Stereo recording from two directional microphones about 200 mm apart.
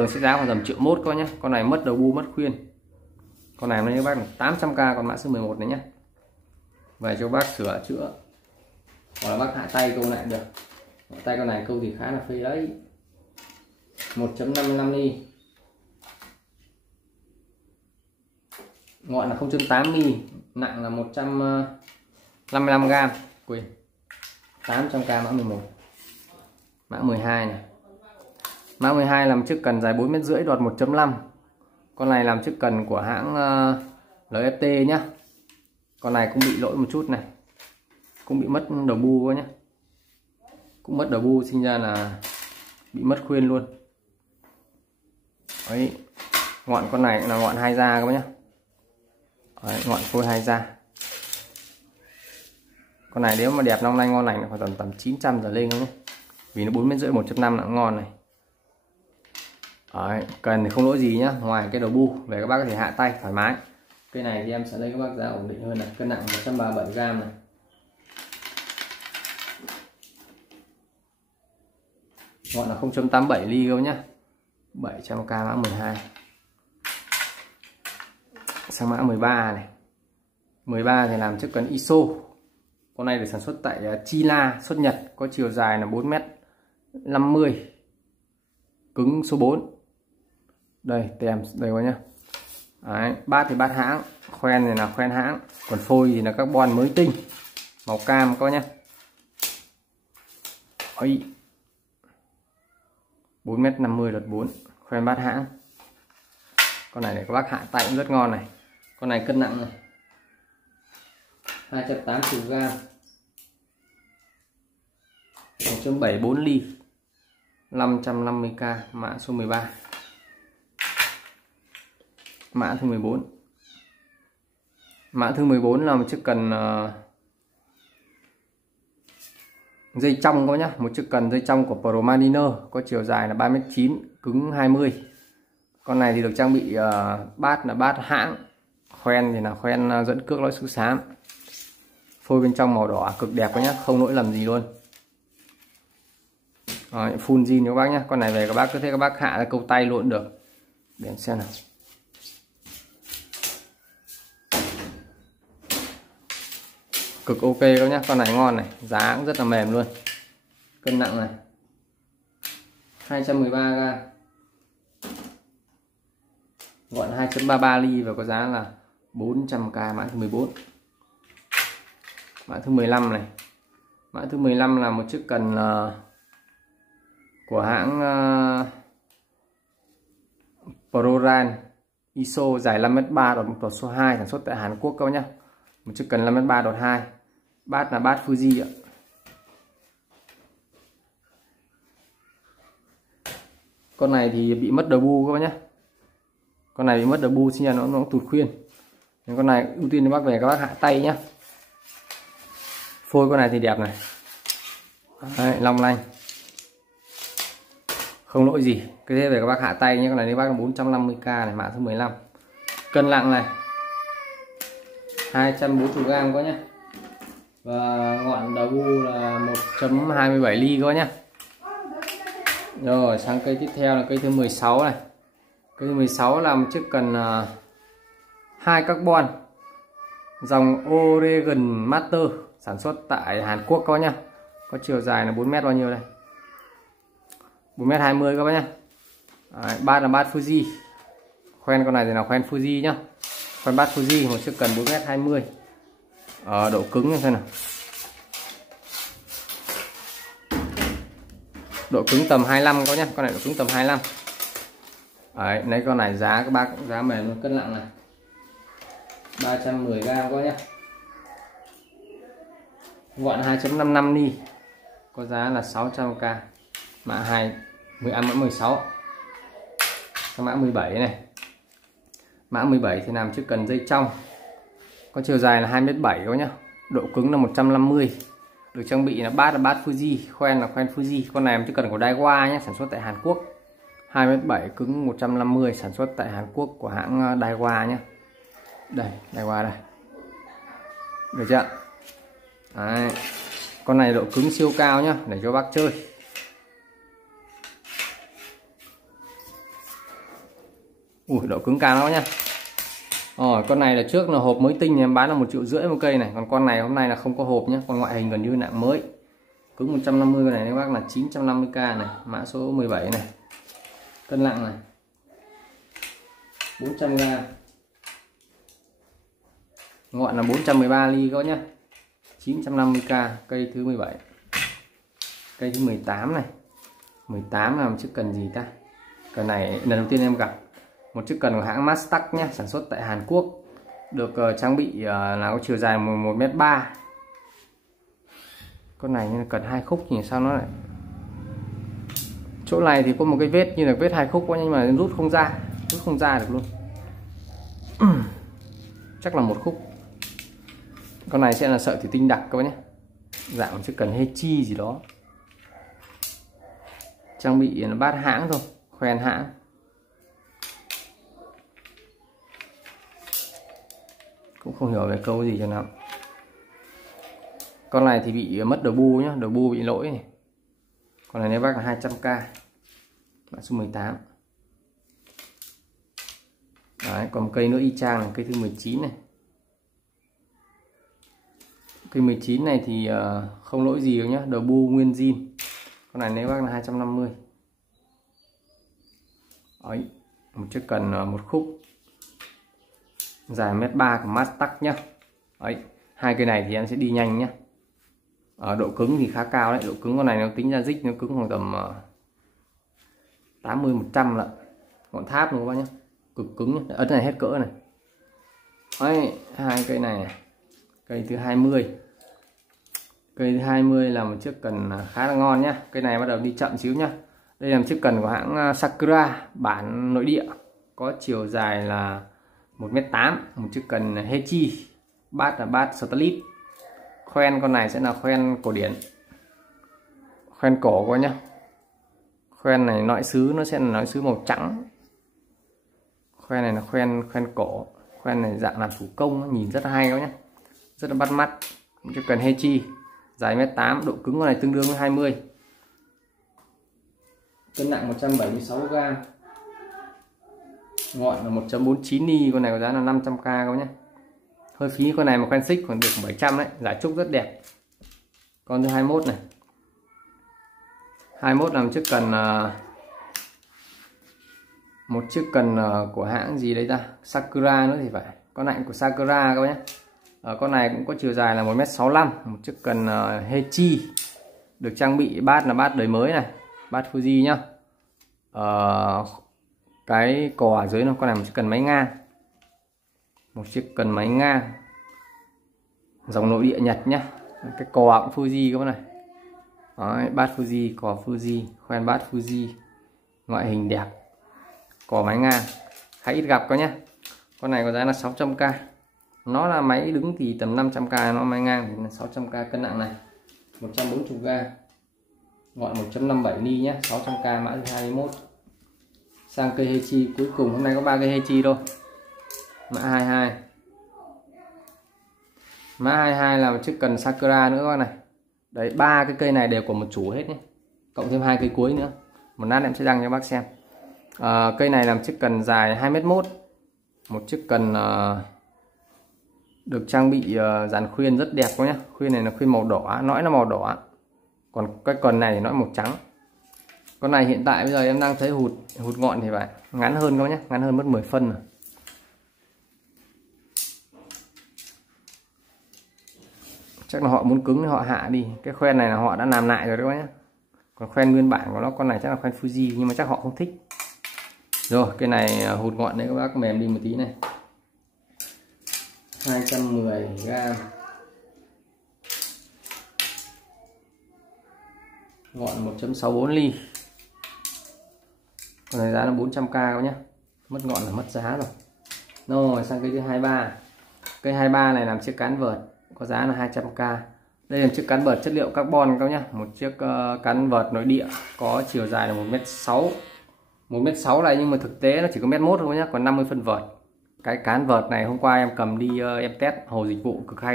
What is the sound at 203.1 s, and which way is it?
Speech, 10° right (ahead or behind).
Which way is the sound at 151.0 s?
15° right (ahead or behind).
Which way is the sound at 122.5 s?
10° right (ahead or behind).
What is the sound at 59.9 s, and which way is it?
Speech, 5° right (ahead or behind).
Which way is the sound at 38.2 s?
10° right (ahead or behind).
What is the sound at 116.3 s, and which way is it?
Speech, 10° right (ahead or behind).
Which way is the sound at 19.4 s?
15° left (ahead or behind).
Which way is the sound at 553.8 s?
Centre (ahead or behind).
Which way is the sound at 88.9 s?
10° right (ahead or behind).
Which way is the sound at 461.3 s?
10° right (ahead or behind).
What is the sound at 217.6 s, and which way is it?
Speech, 30° left (ahead or behind).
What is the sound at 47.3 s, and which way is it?
Speech, 15° right (ahead or behind).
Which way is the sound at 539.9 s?
15° right (ahead or behind).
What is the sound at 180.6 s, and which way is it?
A man's voice, 15° right (ahead or behind).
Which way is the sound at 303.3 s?
25° right (ahead or behind).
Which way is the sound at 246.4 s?
10° right (ahead or behind).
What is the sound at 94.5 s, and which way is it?
Speech, 10° right (ahead or behind).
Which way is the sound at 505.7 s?
25° left (ahead or behind).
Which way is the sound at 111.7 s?
30° left (ahead or behind).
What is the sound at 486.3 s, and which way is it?
Speech, 15° right (ahead or behind).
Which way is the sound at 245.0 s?
10° left (ahead or behind).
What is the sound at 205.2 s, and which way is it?
Speech, 15° right (ahead or behind).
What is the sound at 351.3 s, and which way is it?
Speech, 20° right (ahead or behind).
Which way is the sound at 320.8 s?
15° right (ahead or behind).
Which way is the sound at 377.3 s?
15° right (ahead or behind).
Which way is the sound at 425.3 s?
10° right (ahead or behind).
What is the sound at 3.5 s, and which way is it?
Speech, 10° right (ahead or behind).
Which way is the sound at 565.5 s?
30° left (ahead or behind).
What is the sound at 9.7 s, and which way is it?
Speech, 20° left (ahead or behind).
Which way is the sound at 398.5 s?
15° right (ahead or behind).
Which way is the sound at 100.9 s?
10° right (ahead or behind).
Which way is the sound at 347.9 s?
10° right (ahead or behind).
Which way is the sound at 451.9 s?
Centre (ahead or behind).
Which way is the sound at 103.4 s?
10° right (ahead or behind).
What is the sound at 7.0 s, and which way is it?
Speech, 15° right (ahead or behind).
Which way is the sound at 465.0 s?
15° right (ahead or behind).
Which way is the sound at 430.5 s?
5° right (ahead or behind).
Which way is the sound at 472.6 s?
10° right (ahead or behind).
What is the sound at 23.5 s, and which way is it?
Speech, 20° right (ahead or behind).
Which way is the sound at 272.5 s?
15° right (ahead or behind).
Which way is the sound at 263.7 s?
Centre (ahead or behind).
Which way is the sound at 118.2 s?
15° right (ahead or behind).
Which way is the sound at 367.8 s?
15° right (ahead or behind).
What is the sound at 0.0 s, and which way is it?
Speech, 10° right (ahead or behind).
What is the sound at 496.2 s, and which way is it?
Speech, 10° right (ahead or behind).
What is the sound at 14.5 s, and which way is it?
Speech, 25° left (ahead or behind).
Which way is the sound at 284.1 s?
10° right (ahead or behind).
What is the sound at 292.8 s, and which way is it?
Speech, 15° right (ahead or behind).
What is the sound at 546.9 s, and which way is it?
Speech, 20° right (ahead or behind).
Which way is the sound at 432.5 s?
10° right (ahead or behind).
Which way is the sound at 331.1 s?
15° right (ahead or behind).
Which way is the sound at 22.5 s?
Centre (ahead or behind).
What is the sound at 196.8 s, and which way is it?
Speech, 10° right (ahead or behind).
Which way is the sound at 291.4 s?
15° right (ahead or behind).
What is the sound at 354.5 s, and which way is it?
Speech, 15° right (ahead or behind).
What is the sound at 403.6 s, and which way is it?
Speech, 10° right (ahead or behind).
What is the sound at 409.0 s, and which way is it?
Speech, 15° right (ahead or behind).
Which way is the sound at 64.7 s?
25° left (ahead or behind).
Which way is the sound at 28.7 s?
15° right (ahead or behind).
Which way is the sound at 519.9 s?
30° right (ahead or behind).